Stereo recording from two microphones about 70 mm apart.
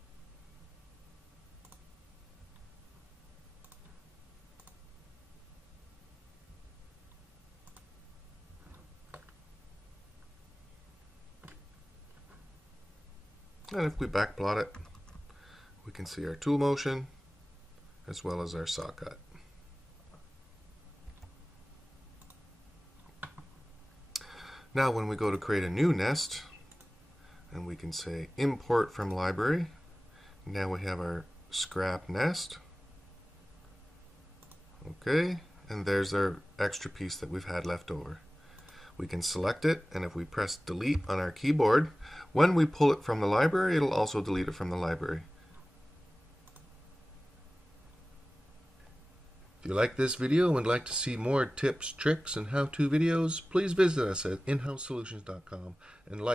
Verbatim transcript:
And if we backplot it, we can see our tool motion as well as our saw cut. Now when we go to create a new nest, and we can say import from library, now we have our scrap nest. Okay, and there's our extra piece that we've had left over. We can select it, and if we press delete on our keyboard, when we pull it from the library, it'll also delete it from the library. If you like this video and would like to see more tips, tricks, and how-to videos, please visit us at in house solutions dot com and like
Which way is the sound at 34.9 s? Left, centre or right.
Centre.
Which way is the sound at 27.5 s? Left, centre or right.
Centre.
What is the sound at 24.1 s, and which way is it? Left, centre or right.
Speech, centre.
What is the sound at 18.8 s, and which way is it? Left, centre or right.
Burping, centre.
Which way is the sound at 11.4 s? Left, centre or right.
Right.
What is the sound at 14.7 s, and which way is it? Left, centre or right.
Typing, centre.